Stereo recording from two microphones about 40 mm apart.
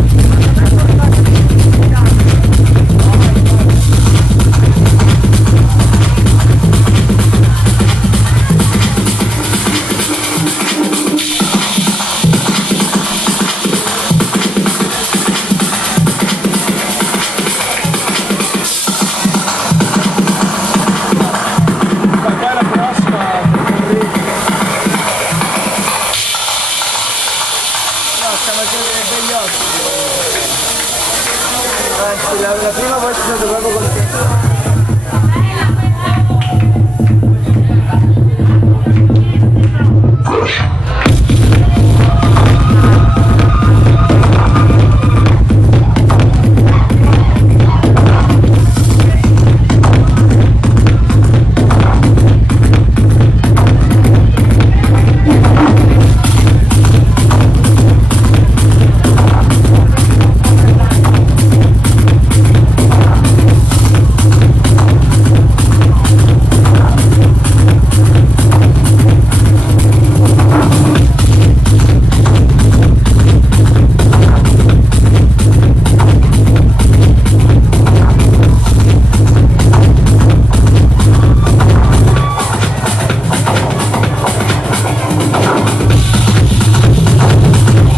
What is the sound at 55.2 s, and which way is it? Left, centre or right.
Music, left.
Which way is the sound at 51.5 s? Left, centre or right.
Left.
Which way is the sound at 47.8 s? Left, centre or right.
Centre.